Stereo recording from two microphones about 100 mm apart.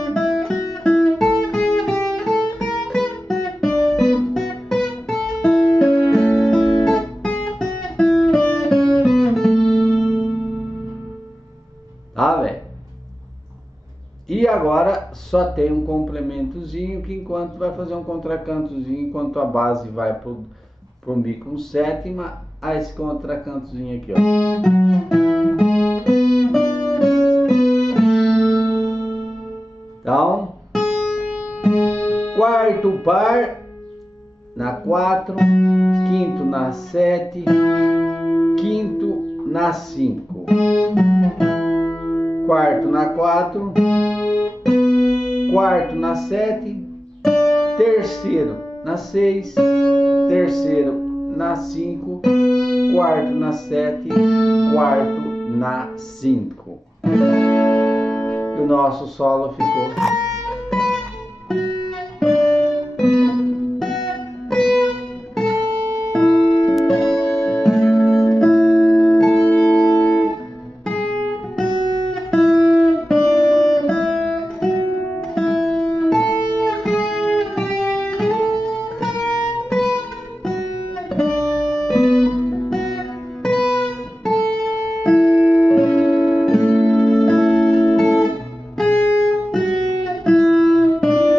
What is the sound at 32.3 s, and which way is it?
Music, centre (ahead or behind).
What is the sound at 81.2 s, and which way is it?
Music, 5° left (ahead or behind).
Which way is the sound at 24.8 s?
Centre (ahead or behind).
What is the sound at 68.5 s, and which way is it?
Music, 5° left (ahead or behind).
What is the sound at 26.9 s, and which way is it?
Music, 5° left (ahead or behind).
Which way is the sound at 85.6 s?
5° left (ahead or behind).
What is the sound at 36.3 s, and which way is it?
Music, centre (ahead or behind).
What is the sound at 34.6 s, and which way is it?
Speech, centre (ahead or behind).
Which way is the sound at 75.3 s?
5° left (ahead or behind).